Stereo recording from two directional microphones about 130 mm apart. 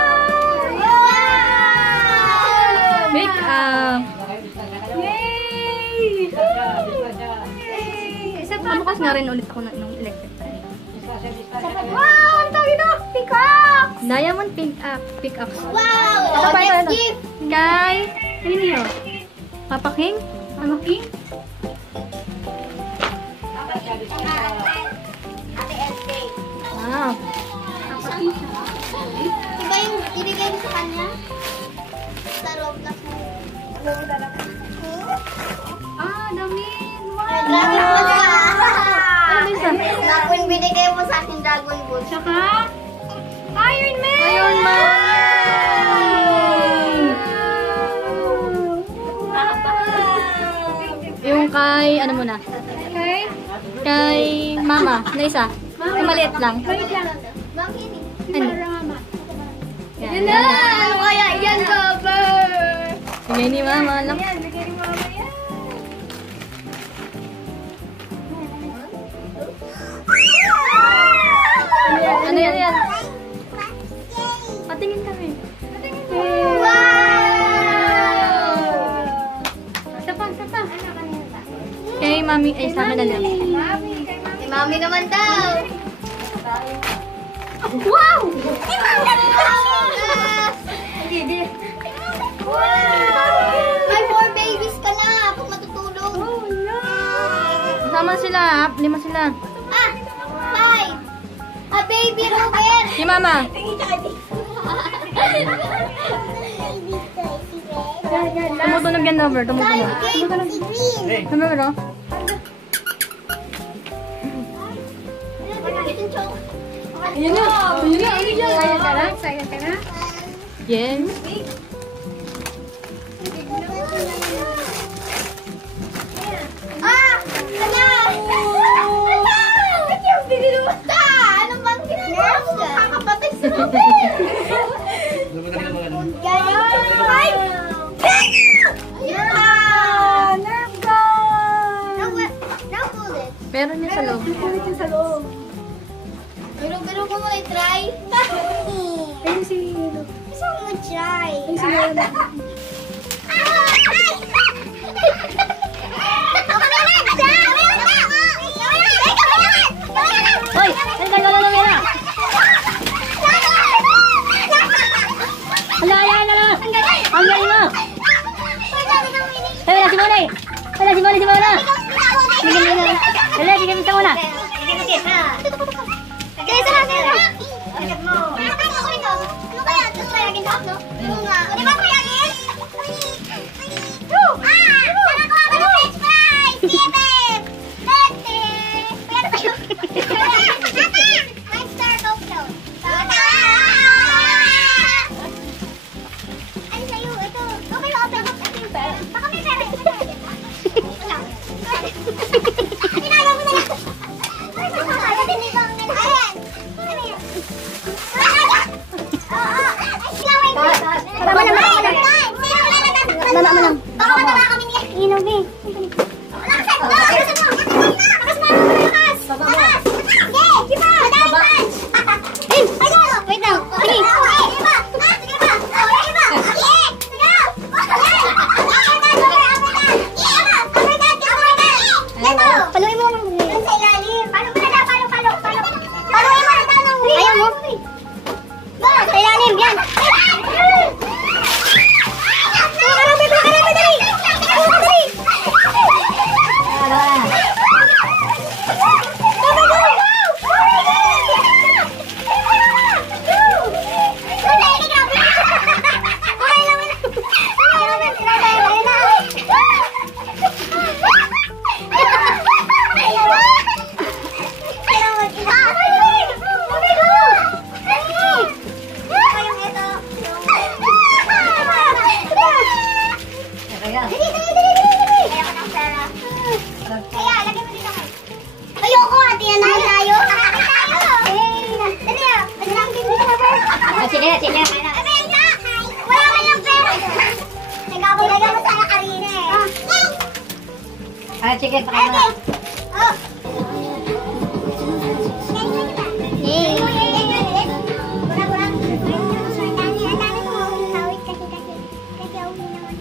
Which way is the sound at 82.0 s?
Centre (ahead or behind).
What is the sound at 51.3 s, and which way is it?
Child singing, centre (ahead or behind).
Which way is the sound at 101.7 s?
40° right (ahead or behind).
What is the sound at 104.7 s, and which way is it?
Music, 40° right (ahead or behind).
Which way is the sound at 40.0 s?
20° left (ahead or behind).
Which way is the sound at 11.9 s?
Centre (ahead or behind).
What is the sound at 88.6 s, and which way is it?
Children playing, centre (ahead or behind).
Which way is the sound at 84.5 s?
5° left (ahead or behind).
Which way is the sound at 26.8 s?
Centre (ahead or behind).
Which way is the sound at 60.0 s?
5° right (ahead or behind).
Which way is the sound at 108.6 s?
10° left (ahead or behind).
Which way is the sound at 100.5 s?
35° right (ahead or behind).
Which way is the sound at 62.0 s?
10° left (ahead or behind).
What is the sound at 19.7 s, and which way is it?
Speech, 5° right (ahead or behind).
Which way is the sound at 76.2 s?
Centre (ahead or behind).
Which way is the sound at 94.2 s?
35° right (ahead or behind).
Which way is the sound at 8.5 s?
5° right (ahead or behind).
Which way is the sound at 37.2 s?
45° left (ahead or behind).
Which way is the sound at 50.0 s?
50° right (ahead or behind).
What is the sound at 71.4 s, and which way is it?
Music, centre (ahead or behind).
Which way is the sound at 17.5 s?
Centre (ahead or behind).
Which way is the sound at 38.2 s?
25° left (ahead or behind).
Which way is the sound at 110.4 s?
25° left (ahead or behind).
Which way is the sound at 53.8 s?
Centre (ahead or behind).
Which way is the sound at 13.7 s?
Centre (ahead or behind).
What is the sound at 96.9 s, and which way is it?
Music, 5° left (ahead or behind).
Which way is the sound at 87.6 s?
Centre (ahead or behind).